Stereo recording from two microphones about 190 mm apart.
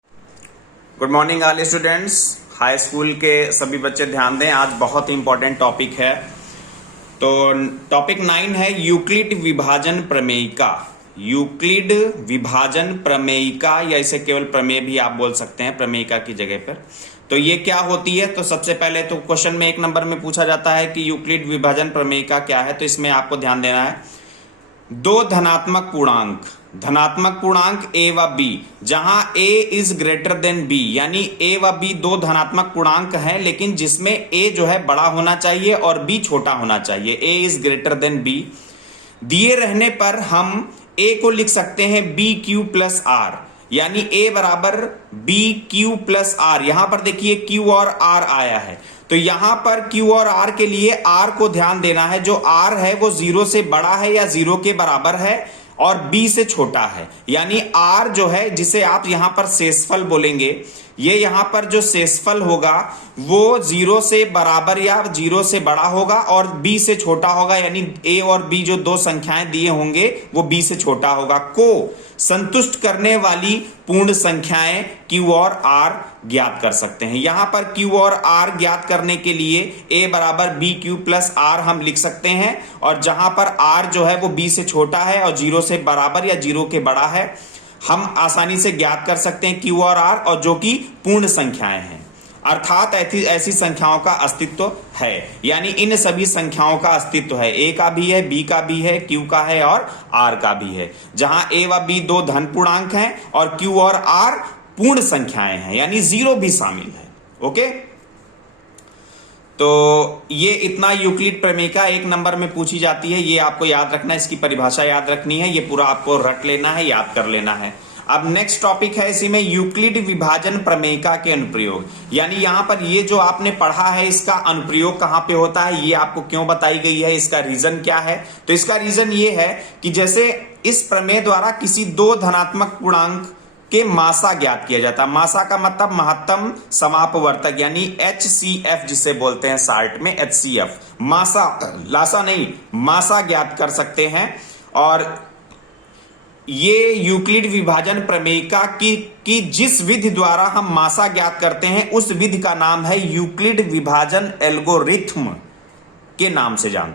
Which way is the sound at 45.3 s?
30° left (ahead or behind).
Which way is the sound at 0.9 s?
15° left (ahead or behind).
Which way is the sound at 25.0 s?
30° left (ahead or behind).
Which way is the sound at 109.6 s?
30° left (ahead or behind).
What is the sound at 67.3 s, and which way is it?
A man's voice, 30° left (ahead or behind).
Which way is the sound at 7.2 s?
35° left (ahead or behind).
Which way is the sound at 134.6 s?
25° left (ahead or behind).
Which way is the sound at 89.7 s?
30° left (ahead or behind).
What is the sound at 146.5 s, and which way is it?
A man's voice, 25° left (ahead or behind).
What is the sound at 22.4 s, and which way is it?
Speech, 30° left (ahead or behind).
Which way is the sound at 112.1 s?
30° left (ahead or behind).